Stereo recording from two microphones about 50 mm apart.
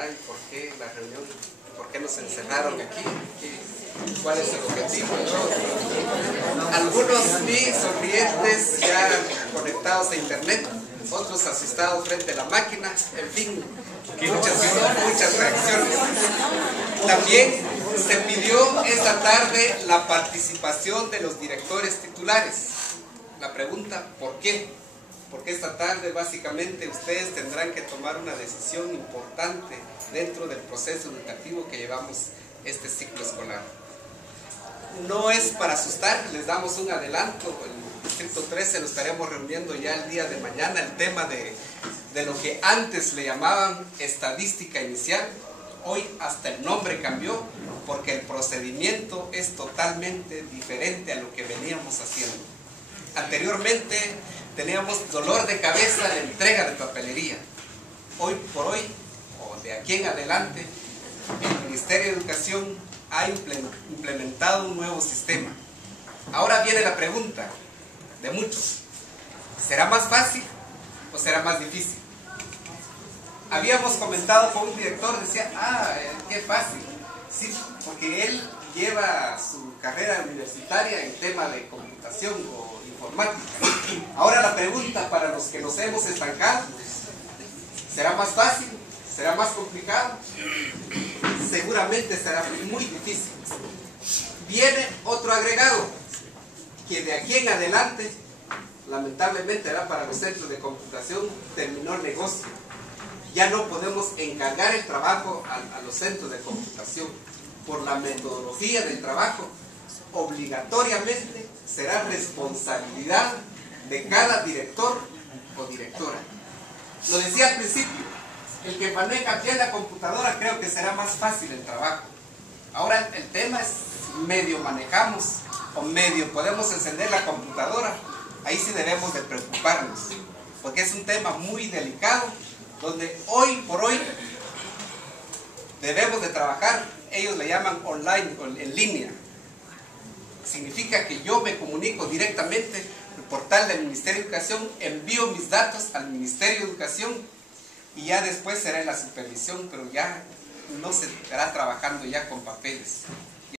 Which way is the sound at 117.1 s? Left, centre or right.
Left.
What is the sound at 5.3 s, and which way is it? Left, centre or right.
Speech, centre.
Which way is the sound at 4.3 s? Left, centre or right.
Centre.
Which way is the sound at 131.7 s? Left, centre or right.
Centre.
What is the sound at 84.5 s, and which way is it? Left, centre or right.
Speech, left.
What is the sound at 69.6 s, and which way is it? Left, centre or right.
A man's voice, left.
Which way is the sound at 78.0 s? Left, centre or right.
Left.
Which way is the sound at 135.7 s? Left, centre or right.
Centre.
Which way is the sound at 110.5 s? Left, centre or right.
Left.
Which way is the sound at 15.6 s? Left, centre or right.
Centre.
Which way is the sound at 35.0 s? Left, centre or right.
Centre.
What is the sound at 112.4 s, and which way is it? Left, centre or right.
A man's voice, left.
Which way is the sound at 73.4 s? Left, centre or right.
Left.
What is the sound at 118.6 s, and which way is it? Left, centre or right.
A man's voice, left.